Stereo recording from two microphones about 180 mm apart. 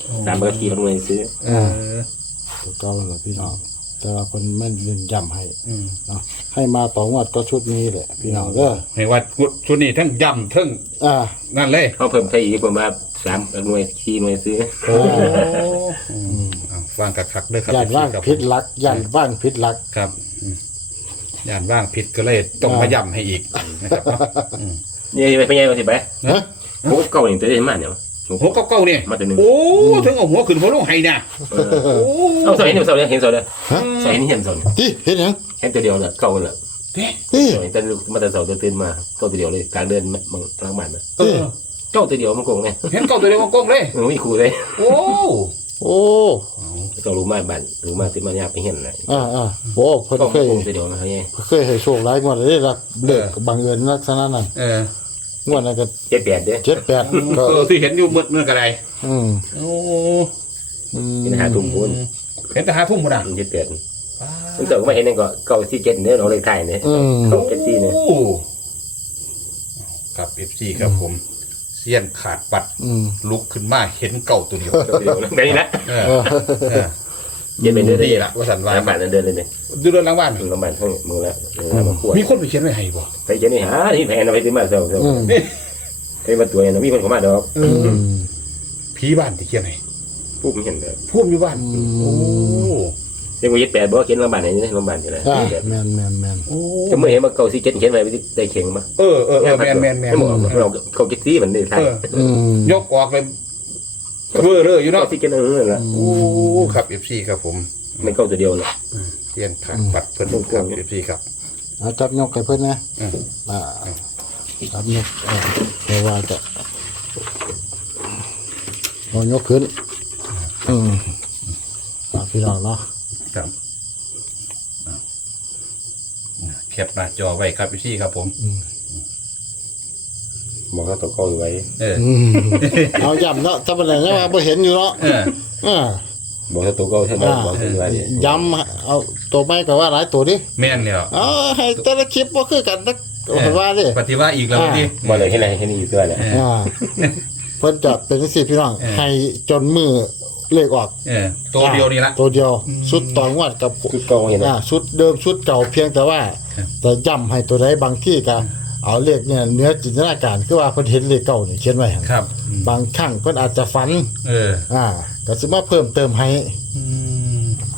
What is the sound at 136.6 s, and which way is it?
Speech, 15° right (ahead or behind).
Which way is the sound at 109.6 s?
70° right (ahead or behind).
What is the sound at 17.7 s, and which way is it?
Speech, 40° left (ahead or behind).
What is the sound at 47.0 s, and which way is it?
Speech, 10° right (ahead or behind).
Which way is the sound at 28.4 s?
50° right (ahead or behind).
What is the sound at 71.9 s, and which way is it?
Speech, 70° right (ahead or behind).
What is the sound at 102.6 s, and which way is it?
Cricket, 60° right (ahead or behind).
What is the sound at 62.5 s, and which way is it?
Speech, 65° right (ahead or behind).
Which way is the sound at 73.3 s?
75° right (ahead or behind).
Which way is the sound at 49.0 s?
35° left (ahead or behind).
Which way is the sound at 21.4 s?
55° right (ahead or behind).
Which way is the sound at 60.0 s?
55° right (ahead or behind).